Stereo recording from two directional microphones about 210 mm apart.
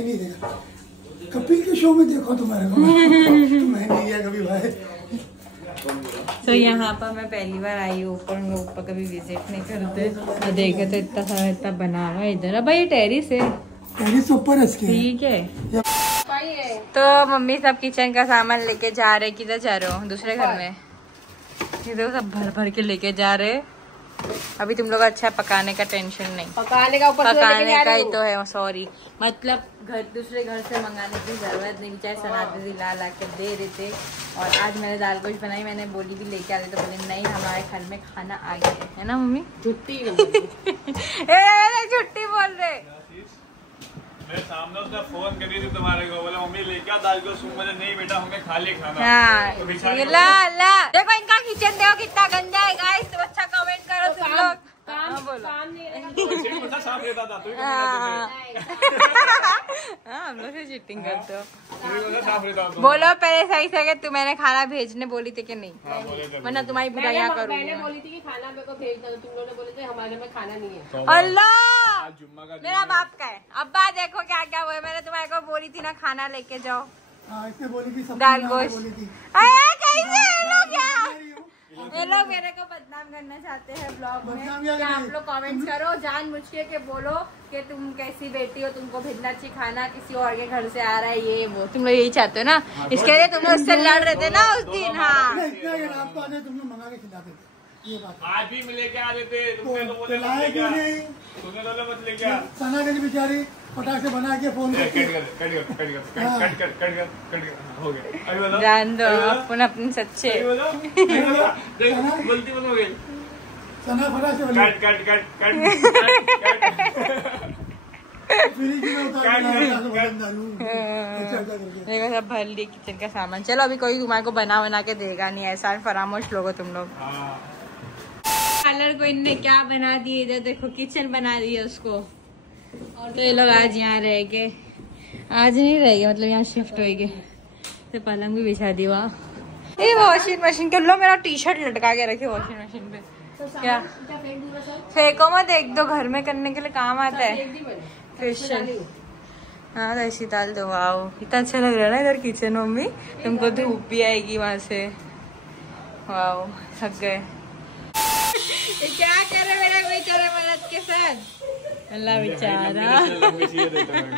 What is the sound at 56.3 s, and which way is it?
A man's voice, 15° left (ahead or behind).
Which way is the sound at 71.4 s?
30° left (ahead or behind).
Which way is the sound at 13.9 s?
15° left (ahead or behind).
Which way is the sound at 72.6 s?
20° left (ahead or behind).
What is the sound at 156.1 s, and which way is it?
A woman's voice, 5° left (ahead or behind).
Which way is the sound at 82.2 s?
40° left (ahead or behind).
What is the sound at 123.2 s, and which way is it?
Speech, 20° left (ahead or behind).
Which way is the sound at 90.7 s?
5° left (ahead or behind).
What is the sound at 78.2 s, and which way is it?
A woman's voice, 10° left (ahead or behind).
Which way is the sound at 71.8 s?
30° left (ahead or behind).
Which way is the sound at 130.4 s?
10° right (ahead or behind).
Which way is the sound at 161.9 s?
5° right (ahead or behind).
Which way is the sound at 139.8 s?
5° left (ahead or behind).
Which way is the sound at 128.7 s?
30° left (ahead or behind).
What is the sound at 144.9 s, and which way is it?
A woman's voice, 10° left (ahead or behind).